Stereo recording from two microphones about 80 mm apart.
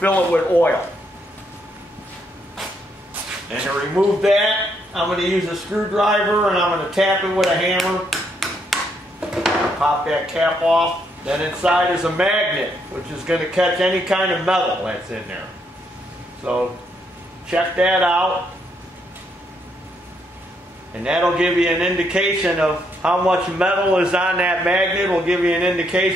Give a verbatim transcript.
fill it with oil. And to remove that, I'm going to use a screwdriver and I'm going to tap it with a hammer. Pop that cap off. Then inside is a magnet, which is going to catch any kind of metal that's in there. So check that out. And that'll give you an indication of how much metal is on that magnet. Will give you an indication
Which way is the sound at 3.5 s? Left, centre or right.
Centre.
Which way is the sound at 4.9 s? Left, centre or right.
Centre.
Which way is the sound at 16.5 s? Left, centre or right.
Centre.